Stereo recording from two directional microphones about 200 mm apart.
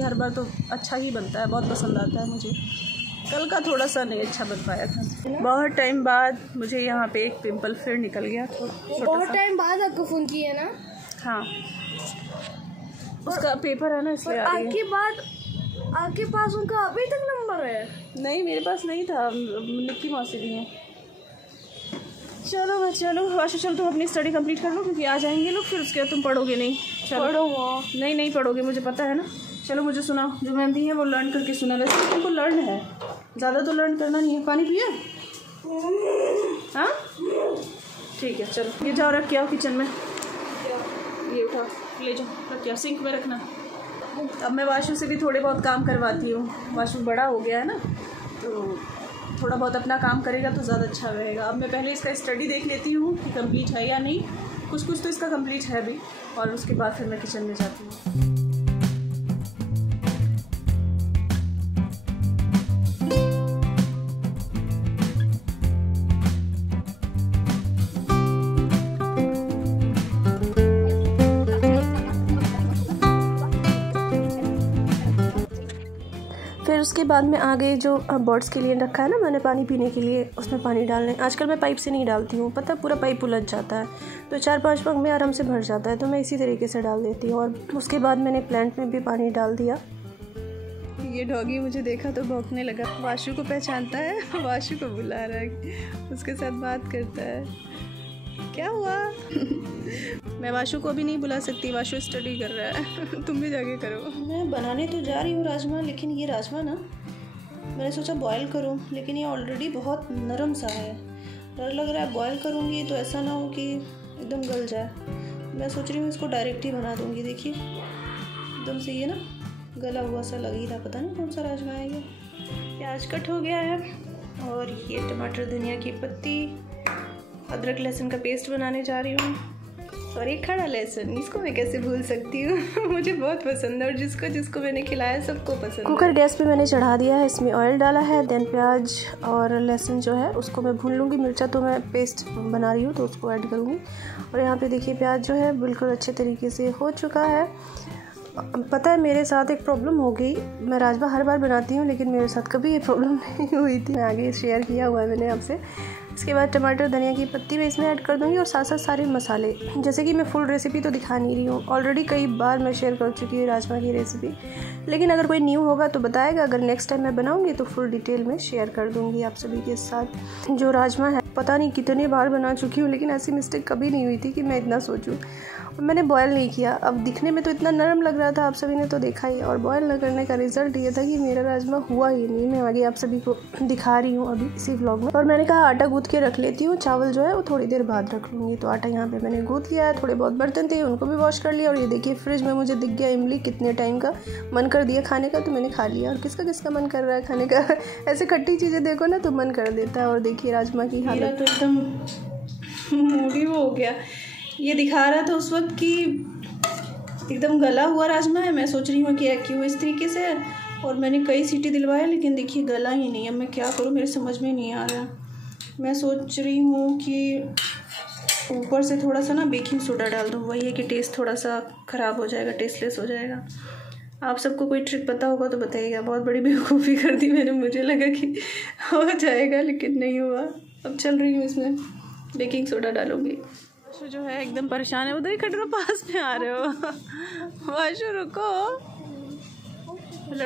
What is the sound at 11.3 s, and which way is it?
Speech, 15° left (ahead or behind).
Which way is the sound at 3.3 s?
20° left (ahead or behind).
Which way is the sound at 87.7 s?
15° right (ahead or behind).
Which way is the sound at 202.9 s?
Centre (ahead or behind).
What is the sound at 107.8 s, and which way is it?
Speech, centre (ahead or behind).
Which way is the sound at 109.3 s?
Centre (ahead or behind).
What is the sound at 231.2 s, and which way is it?
A woman's voice, 20° left (ahead or behind).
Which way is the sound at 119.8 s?
Centre (ahead or behind).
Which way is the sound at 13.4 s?
15° left (ahead or behind).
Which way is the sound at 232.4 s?
5° left (ahead or behind).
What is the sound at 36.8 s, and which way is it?
A woman's voice, 10° left (ahead or behind).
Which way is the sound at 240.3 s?
5° right (ahead or behind).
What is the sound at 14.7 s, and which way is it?
A woman's voice, 5° right (ahead or behind).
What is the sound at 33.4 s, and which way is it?
A woman's voice, 15° left (ahead or behind).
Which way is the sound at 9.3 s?
40° right (ahead or behind).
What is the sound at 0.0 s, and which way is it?
Speech, 15° left (ahead or behind).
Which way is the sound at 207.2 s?
Centre (ahead or behind).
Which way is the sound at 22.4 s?
15° left (ahead or behind).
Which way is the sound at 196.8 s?
20° right (ahead or behind).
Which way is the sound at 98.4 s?
Centre (ahead or behind).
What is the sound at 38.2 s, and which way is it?
A woman's voice, 10° left (ahead or behind).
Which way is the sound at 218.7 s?
Centre (ahead or behind).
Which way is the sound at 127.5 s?
5° left (ahead or behind).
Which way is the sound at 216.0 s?
5° left (ahead or behind).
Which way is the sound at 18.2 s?
15° left (ahead or behind).